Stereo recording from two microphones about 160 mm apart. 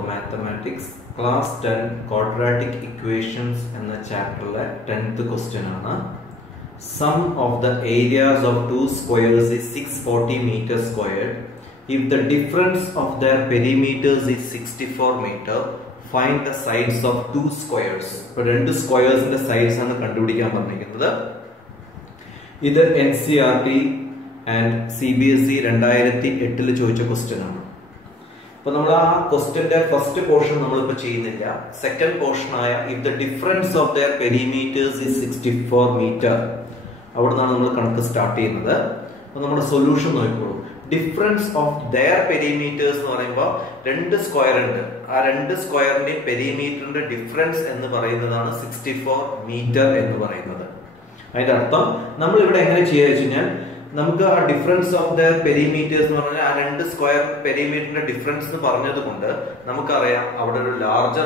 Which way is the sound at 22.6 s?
35° left (ahead or behind).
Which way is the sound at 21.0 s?
65° left (ahead or behind).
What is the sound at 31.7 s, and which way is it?
Speech, 45° left (ahead or behind).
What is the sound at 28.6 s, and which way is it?
Speech, 40° left (ahead or behind).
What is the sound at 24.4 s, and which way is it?
Speech, 45° left (ahead or behind).